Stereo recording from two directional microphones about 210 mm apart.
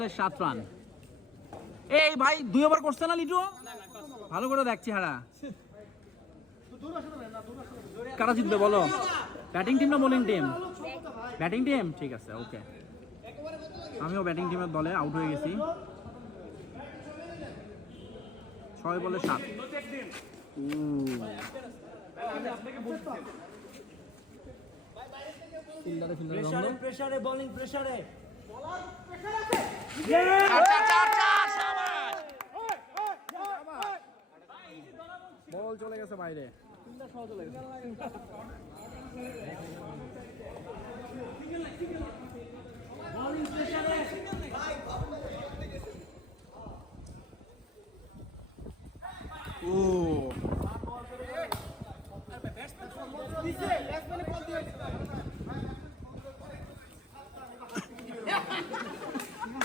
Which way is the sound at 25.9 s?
25° left (ahead or behind).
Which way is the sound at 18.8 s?
15° left (ahead or behind).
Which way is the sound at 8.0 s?
Centre (ahead or behind).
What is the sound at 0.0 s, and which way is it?
A woman's voice, centre (ahead or behind).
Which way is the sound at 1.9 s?
10° right (ahead or behind).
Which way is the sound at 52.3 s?
15° right (ahead or behind).